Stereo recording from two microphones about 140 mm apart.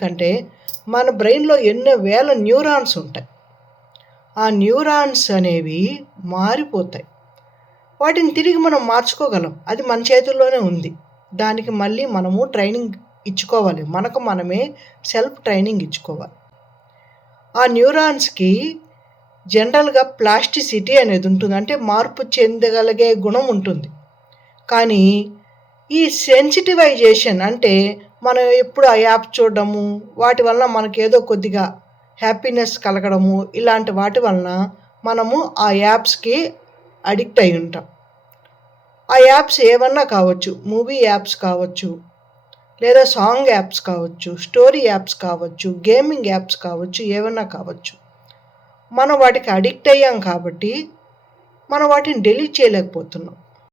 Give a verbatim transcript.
అంటే మన బ్రెయిన్లో ఎన్నో వేల న్యూరాన్స్ ఉంటాయి. ఆ న్యూరాన్స్ అనేవి మారిపోతాయి. వాటిని తిరిగి మనం మార్చుకోగలం. అది మన చేతుల్లోనే ఉంది. దానికి మళ్ళీ మనము ట్రైనింగ్ ఇచ్చుకోవాలి. మనకు మనమే సెల్ఫ్ ట్రైనింగ్ ఇచ్చుకోవాలి. ఆ న్యూరాన్స్కి జనరల్గా ప్లాస్టిసిటీ అనేది ఉంటుంది, అంటే మార్పు చెందగలిగే గుణం ఉంటుంది. కానీ ఈ సెన్సిటివైజేషన్ అంటే మనం ఎప్పుడు ఆ యాప్ చూడడము, వాటి వలన మనకేదో కొద్దిగా హ్యాపీనెస్ కలగడము, ఇలాంటి వాటి వలన మనము ఆ యాప్స్కి అడిక్ట్ అయి ఉంటాం. ఆ యాప్స్ ఏమన్నా కావచ్చు, మూవీ యాప్స్ కావచ్చు, లేదా సాంగ్ యాప్స్ కావచ్చు, స్టోరీ యాప్స్ కావచ్చు, గేమింగ్ యాప్స్ కావచ్చు, ఏమన్నా కావచ్చు. మనం వాటికి అడిక్ట్ అయ్యాం కాబట్టి మనం వాటిని డిలీట్ చేయలేకపోతున్నాం.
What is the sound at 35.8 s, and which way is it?
A woman's voice, 10° left (ahead or behind).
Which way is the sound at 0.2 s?
10° left (ahead or behind).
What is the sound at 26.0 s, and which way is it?
Speech, 15° left (ahead or behind).